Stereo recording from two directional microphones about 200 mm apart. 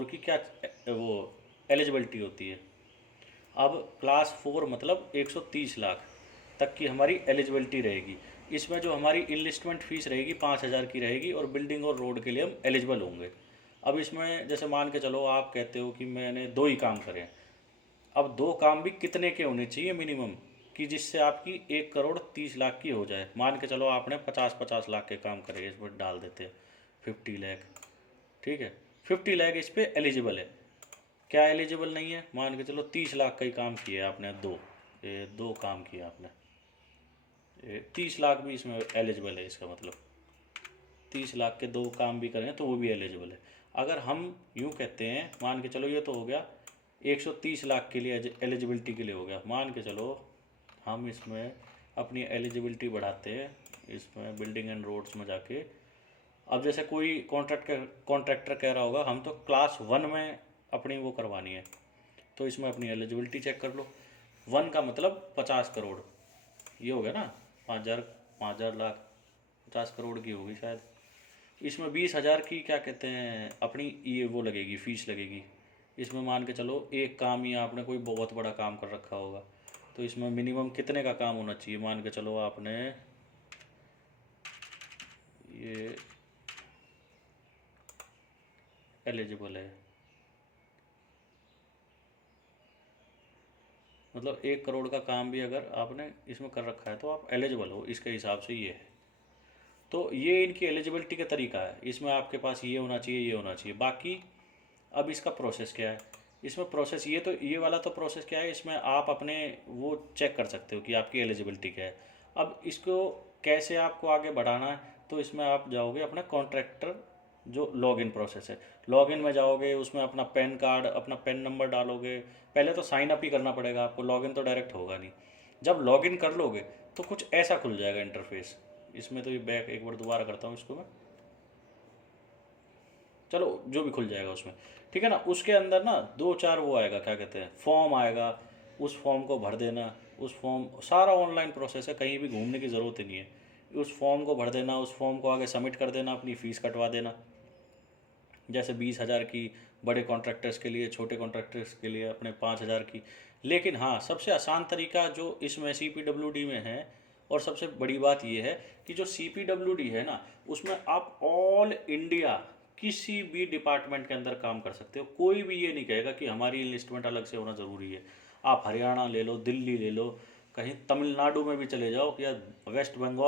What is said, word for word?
की क्या वो एलिजिबिलिटी होती है। अब क्लास फोर मतलब एक सौ तीस लाख तक की हमारी एलिजिबिलिटी रहेगी। इसमें जो हमारी इनलिस्टमेंट फ़ीस रहेगी पाँच हज़ार की रहेगी और बिल्डिंग और रोड के लिए हम एलिजिबल होंगे। अब इसमें जैसे मान के चलो आप कहते हो कि मैंने दो ही काम करे, अब दो काम भी कितने के होने चाहिए मिनिमम कि जिससे आपकी एक करोड़ तीस लाख की हो जाए। मान के चलो आपने पचास पचास लाख के काम करे, इस पर डाल देते हैं फिफ्टी लाख, ठीक है, फिफ्टी लाख इस पर एलिजिबल है। क्या एलिजिबल नहीं है? मान के चलो तीस लाख का ही काम किया आपने, दो ए, दो काम किया आपने, तीस लाख भी इसमें एलिजिबल है। इसका मतलब तीस लाख के दो काम भी करें तो वो भी एलिजिबल है। अगर हम यूँ कहते हैं, मान के चलो ये तो हो गया एक सौ तीस लाख के लिए एलिजिबिलिटी के लिए हो गया। मान के चलो हम इसमें अपनी एलिजिबिलिटी बढ़ाते हैं, इसमें बिल्डिंग एंड रोड्स में जाके। अब जैसे कोई कॉन्ट्रैक्टर कॉन्ट्रैक्टर कह रहा होगा हम तो क्लास वन में अपनी वो करवानी है, तो इसमें अपनी एलिजिबिलिटी चेक कर लो। वन का मतलब पचास करोड़, ये हो गया ना, पाँच हज़ार पाँच हज़ार लाख पचास करोड़ की होगी शायद। इसमें बीस हज़ार की क्या कहते हैं अपनी ये वो लगेगी, फ़ीस लगेगी। इसमें मान के चलो एक काम ही आपने कोई बहुत बड़ा काम कर रखा होगा, तो इसमें मिनिमम कितने का काम होना चाहिए। मान के चलो आपने ये एलिजिबल है, मतलब एक करोड़ का काम भी अगर आपने इसमें कर रखा है तो आप एलिजिबल हो, इसके हिसाब से ये है। तो ये इनकी एलिजिबिलिटी का तरीका है। इसमें आपके पास ये होना चाहिए, ये होना चाहिए। बाकी अब इसका प्रोसेस क्या है, इसमें प्रोसेस ये तो ये वाला तो प्रोसेस क्या है, इसमें आप अपने वो चेक कर सकते हो कि आपकी एलिजिबिलिटी क्या है। अब इसको कैसे आपको आगे बढ़ाना है, तो इसमें आप जाओगे अपना कॉन्ट्रैक्टर जो लॉगिन प्रोसेस है, लॉगिन में जाओगे, उसमें अपना पैन कार्ड अपना पैन नंबर डालोगे। पहले तो साइन अप ही करना पड़ेगा आपको, लॉगिन तो डायरेक्ट होगा नहीं। जब लॉगिन कर लोगे तो कुछ ऐसा खुल जाएगा इंटरफेस। इसमें तो ये बैक एक बार दोबारा करता हूँ इसको मैं, चलो जो भी खुल जाएगा उसमें, ठीक है ना। उसके अंदर ना दो चार वो आएगा, क्या कहते हैं, फॉर्म आएगा, उस फॉर्म को भर देना। उस फॉर्म सारा ऑनलाइन प्रोसेस है, कहीं भी घूमने की ज़रूरत ही नहीं है। उस फॉर्म को भर देना, उस फॉर्म को आगे सबमिट कर देना, अपनी फ़ीस कटवा देना। जैसे बीस हज़ार की बड़े कॉन्ट्रैक्टर्स के लिए, छोटे कॉन्ट्रैक्टर्स के लिए अपने पाँच हज़ार की। लेकिन हाँ, सबसे आसान तरीका जो इसमें सी पी डब्ल्यू डी में है, और सबसे बड़ी बात ये है कि जो सी पी डब्ल्यू डी है ना, उसमें आप ऑल इंडिया किसी भी डिपार्टमेंट के अंदर काम कर सकते हो। कोई भी ये नहीं कहेगा कि हमारी इनलिस्टमेंट अलग से होना ज़रूरी है। आप हरियाणा ले लो, दिल्ली ले लो, कहीं तमिलनाडु में भी चले जाओ या वेस्ट बंगाल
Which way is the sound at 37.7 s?
45° left (ahead or behind).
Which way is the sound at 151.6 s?
40° left (ahead or behind).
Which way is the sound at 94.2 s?
45° left (ahead or behind).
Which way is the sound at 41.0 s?
45° left (ahead or behind).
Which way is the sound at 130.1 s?
40° left (ahead or behind).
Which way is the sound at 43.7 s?
45° left (ahead or behind).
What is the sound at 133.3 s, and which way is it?
Speech, 40° left (ahead or behind).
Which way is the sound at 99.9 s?
45° left (ahead or behind).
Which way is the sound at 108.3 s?
45° left (ahead or behind).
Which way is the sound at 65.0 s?
45° left (ahead or behind).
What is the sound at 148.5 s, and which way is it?
Speech, 40° left (ahead or behind).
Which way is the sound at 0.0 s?
45° left (ahead or behind).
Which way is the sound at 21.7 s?
45° left (ahead or behind).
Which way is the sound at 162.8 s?
45° left (ahead or behind).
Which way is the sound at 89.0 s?
45° left (ahead or behind).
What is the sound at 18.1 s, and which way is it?
Speech, 45° left (ahead or behind).